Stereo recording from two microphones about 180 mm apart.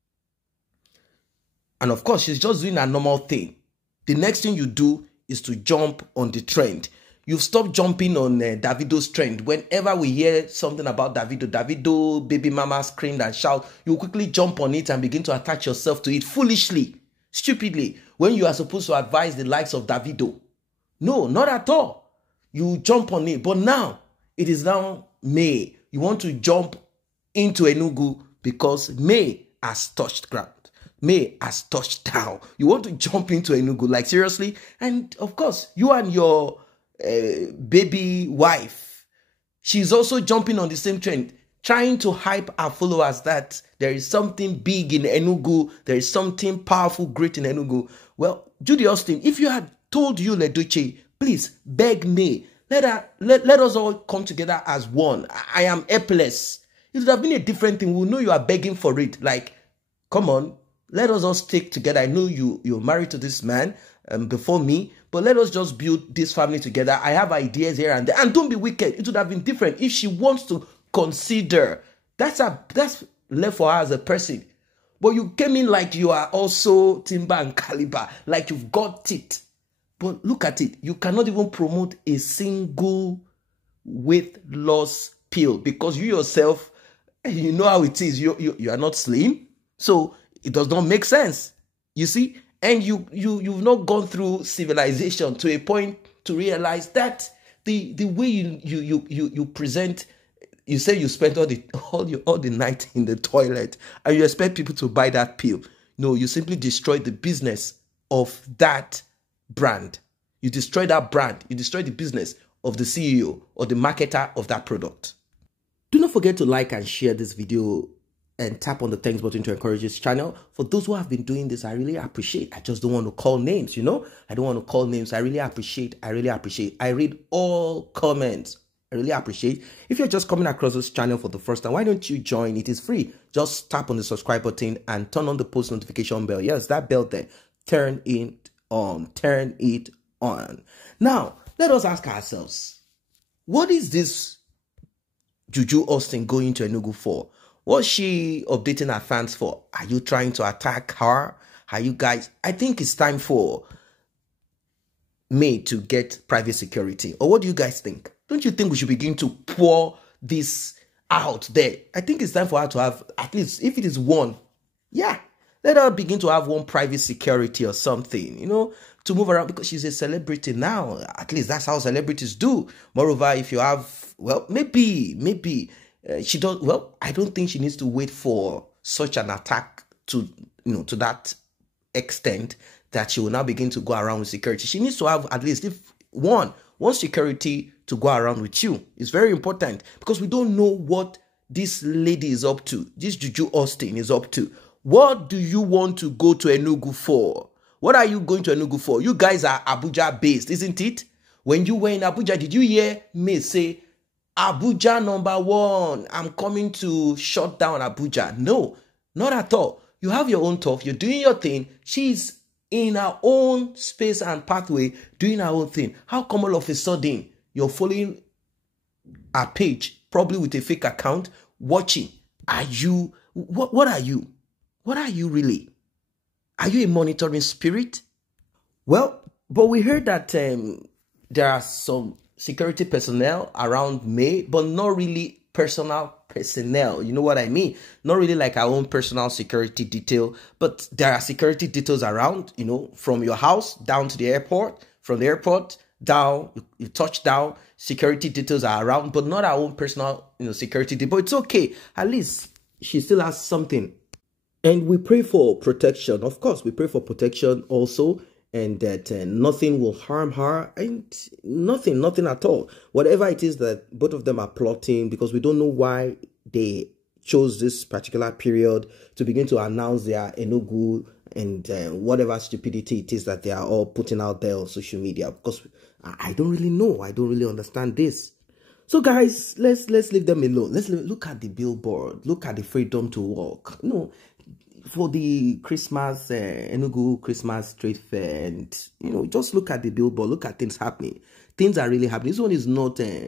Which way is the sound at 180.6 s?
Centre (ahead or behind).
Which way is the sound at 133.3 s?
Centre (ahead or behind).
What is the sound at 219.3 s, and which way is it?
A man's voice, centre (ahead or behind).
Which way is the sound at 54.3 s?
20° left (ahead or behind).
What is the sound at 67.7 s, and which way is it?
Speech, 15° left (ahead or behind).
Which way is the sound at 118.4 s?
15° left (ahead or behind).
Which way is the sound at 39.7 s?
5° left (ahead or behind).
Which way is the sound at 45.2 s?
5° right (ahead or behind).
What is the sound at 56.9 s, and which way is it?
Speech, 20° left (ahead or behind).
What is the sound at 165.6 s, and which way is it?
Speech, 10° left (ahead or behind).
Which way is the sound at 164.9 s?
15° left (ahead or behind).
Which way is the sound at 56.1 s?
30° left (ahead or behind).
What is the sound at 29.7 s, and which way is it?
Speech, 5° left (ahead or behind).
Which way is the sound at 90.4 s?
10° left (ahead or behind).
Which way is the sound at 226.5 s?
Centre (ahead or behind).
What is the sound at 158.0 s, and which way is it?
Speech, 10° left (ahead or behind).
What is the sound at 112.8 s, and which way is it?
Speech, centre (ahead or behind).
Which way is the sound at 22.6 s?
5° left (ahead or behind).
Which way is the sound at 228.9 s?
20° left (ahead or behind).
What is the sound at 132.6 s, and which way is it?
Speech, 15° left (ahead or behind).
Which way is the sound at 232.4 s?
10° left (ahead or behind).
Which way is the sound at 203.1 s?
Centre (ahead or behind).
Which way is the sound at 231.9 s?
30° left (ahead or behind).